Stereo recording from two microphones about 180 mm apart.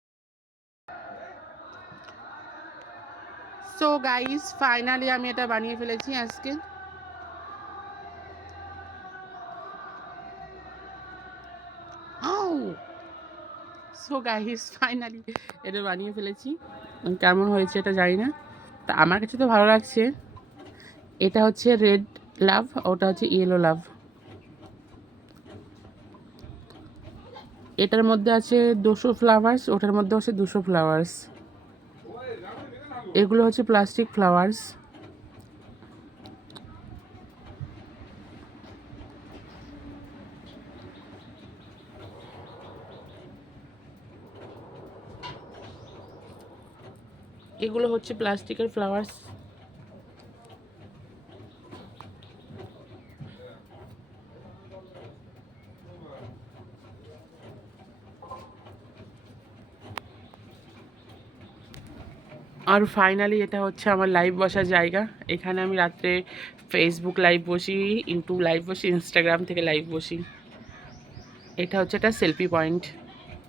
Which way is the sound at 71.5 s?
5° right (ahead or behind).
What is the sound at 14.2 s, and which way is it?
A woman's voice, 15° right (ahead or behind).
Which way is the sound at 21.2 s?
20° right (ahead or behind).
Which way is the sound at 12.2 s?
20° right (ahead or behind).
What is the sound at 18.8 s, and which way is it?
Speech, 15° right (ahead or behind).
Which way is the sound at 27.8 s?
20° right (ahead or behind).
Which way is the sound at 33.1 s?
15° right (ahead or behind).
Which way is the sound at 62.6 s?
Centre (ahead or behind).